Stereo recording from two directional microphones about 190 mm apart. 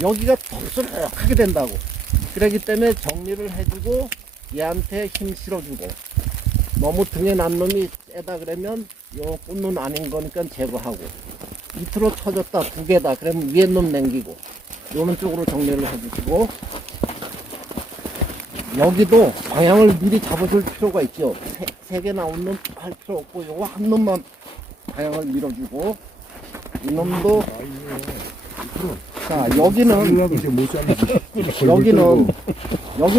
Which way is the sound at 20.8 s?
15° right (ahead or behind).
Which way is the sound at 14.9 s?
40° right (ahead or behind).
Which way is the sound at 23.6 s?
20° right (ahead or behind).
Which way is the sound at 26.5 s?
15° right (ahead or behind).